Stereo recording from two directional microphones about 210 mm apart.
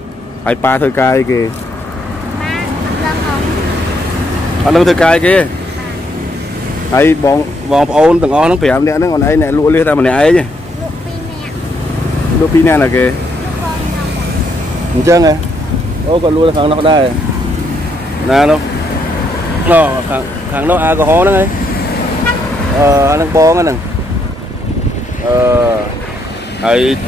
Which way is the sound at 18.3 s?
Centre (ahead or behind).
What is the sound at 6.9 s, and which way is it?
Speech, 10° left (ahead or behind).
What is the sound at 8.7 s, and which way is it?
Speech, 15° left (ahead or behind).